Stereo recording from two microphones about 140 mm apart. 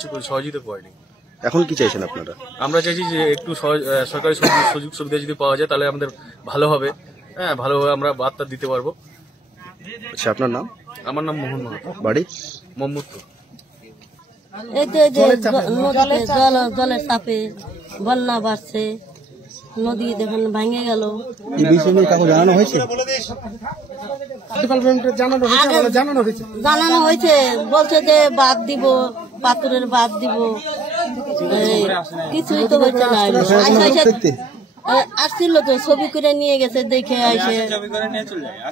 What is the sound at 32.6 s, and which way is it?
Speech, centre (ahead or behind).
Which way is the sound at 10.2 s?
5° right (ahead or behind).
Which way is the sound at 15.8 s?
30° left (ahead or behind).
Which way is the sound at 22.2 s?
90° right.